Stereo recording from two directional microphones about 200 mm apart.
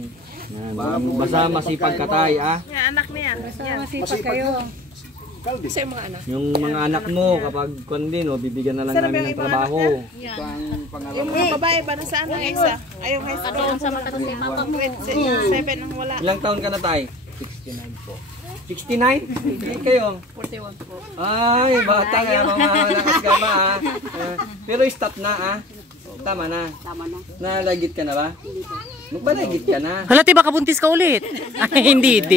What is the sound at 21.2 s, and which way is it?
Speech, 30° right (ahead or behind).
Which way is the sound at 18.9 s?
35° right (ahead or behind).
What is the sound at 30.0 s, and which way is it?
Speech, 10° right (ahead or behind).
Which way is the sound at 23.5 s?
30° right (ahead or behind).